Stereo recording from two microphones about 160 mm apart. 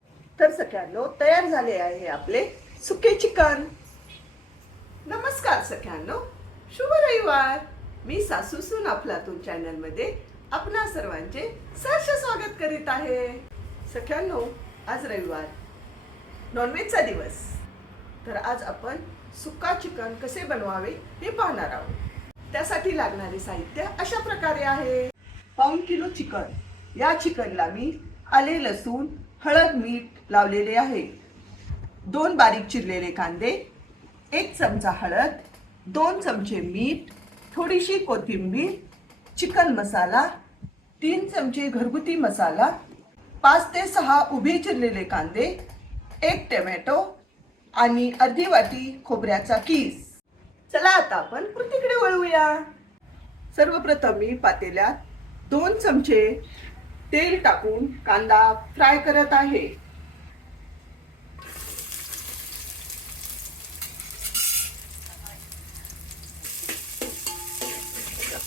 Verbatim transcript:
तर सख्यांनो, तयार झाले आहे आपले सुके चिकन. नमस्कार सख्यांनो, शुभ रविवार. मी सासूसून अफलातून चॅनल मध्ये आपणा सर्वांचे सहर्ष स्वागत करीत आहे. सख्यांनो, आज रविवार, नॉनव्हेजचा दिवस. तर आज आपण सुक्का चिकन कसे बनवावे हे पाहणार आहोत. त्यासाठी लागणारे साहित्य अशा प्रकारे आहे. पाऊण किलो चिकन. या चिकनला मी आले, लसूण, हळद, मीठ लावलेले आहे. दोन बारीक चिरलेले कांदे, एक चमचा हळद, दोन चमचे मीठ, थोडीशी कोथिंबीर, चिकन मसाला, तीन चमचे घरगुती मसाला, पाच ते सहा उभे चिरलेले कांदे, एक टोमॅटो आणि अर्धी वाटी खोबऱ्याचा कीस. चला आता आपण कृतीकडे वळूया. सर्वप्रथम मी पातेल्यात दोन चमचे तेल टाकून कांदा फ्राय करत आहे.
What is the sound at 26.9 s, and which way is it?
A woman's voice, 15° left (ahead or behind).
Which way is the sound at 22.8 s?
5° left (ahead or behind).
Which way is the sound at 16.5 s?
5° left (ahead or behind).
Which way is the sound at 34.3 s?
10° right (ahead or behind).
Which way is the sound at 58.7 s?
65° right (ahead or behind).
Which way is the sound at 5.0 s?
5° left (ahead or behind).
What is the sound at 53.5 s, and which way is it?
A woman's voice, 75° right (ahead or behind).